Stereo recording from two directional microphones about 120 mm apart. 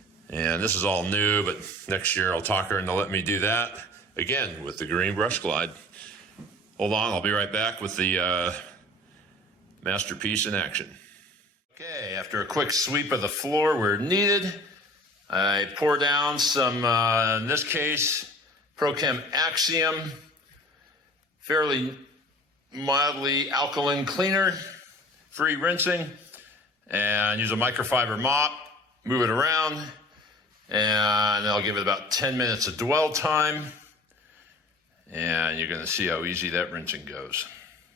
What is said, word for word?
And this is all new, but next year I'll talk her into letting me do that again with the green brush glide. Hold on, I'll be right back with the uh, masterpiece in action. Okay, after a quick sweep of the floor where needed, I pour down some, uh, in this case, ProChem Axiom, fairly mildly alkaline cleaner, free rinsing, and use a microfiber mop, move it around, and I'll give it about ten minutes of dwell time, and you're gonna see how easy that rinsing goes.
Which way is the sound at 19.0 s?
30° right (ahead or behind).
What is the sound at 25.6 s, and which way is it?
A man's voice, 15° right (ahead or behind).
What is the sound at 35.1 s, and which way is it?
Speech, 20° right (ahead or behind).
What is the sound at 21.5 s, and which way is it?
Speech, 35° right (ahead or behind).